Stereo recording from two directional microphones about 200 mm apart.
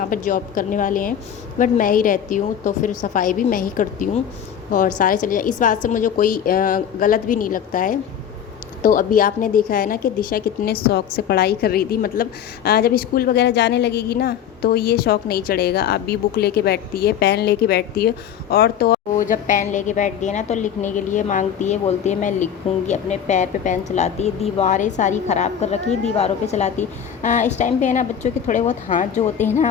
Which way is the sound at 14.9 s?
50° left (ahead or behind).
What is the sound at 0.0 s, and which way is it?
A woman's voice, 40° left (ahead or behind).